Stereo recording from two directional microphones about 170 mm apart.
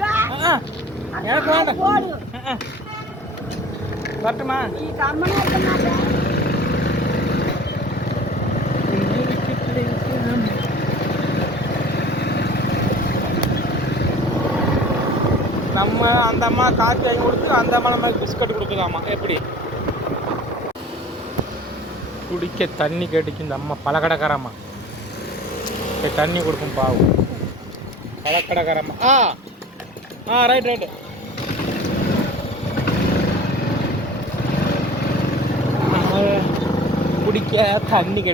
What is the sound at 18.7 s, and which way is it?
Speech, 40° right (ahead or behind).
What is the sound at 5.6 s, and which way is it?
Speech, 80° left.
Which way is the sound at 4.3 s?
5° right (ahead or behind).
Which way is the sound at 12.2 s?
75° left (ahead or behind).